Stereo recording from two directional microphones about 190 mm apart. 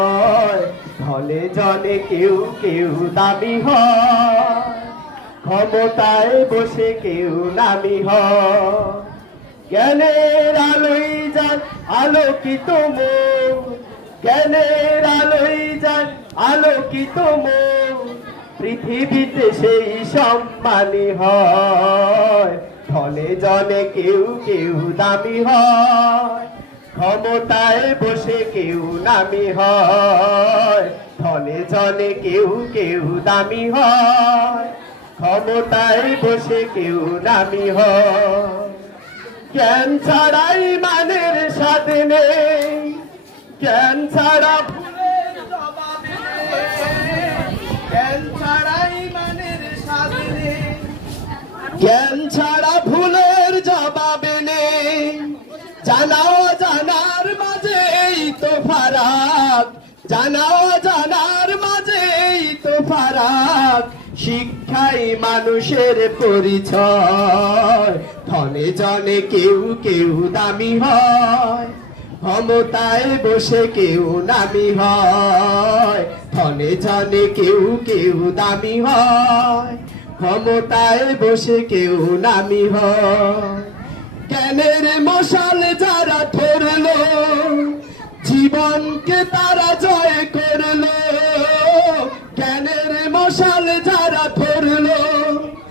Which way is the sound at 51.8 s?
25° left (ahead or behind).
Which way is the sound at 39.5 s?
25° left (ahead or behind).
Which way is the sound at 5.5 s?
20° left (ahead or behind).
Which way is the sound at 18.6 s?
20° left (ahead or behind).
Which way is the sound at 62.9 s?
20° left (ahead or behind).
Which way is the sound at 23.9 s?
20° left (ahead or behind).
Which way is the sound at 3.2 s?
20° left (ahead or behind).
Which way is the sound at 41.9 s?
25° left (ahead or behind).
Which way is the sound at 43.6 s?
25° left (ahead or behind).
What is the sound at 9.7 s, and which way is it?
Music, 20° left (ahead or behind).